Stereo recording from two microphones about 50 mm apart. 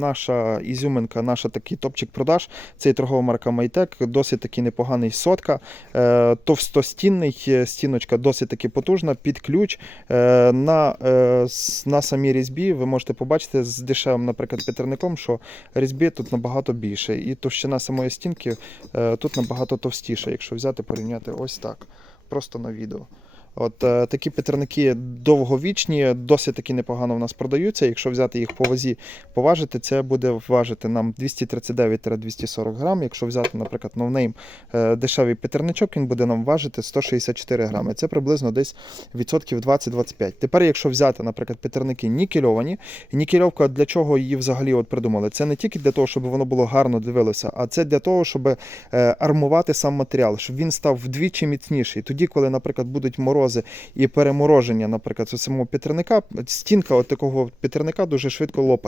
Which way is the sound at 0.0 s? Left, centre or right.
Right.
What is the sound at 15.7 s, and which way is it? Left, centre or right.
Speech, right.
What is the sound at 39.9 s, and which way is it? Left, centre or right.
Speech, right.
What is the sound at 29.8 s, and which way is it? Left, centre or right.
Speech, right.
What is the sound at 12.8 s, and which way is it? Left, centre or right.
Speech, right.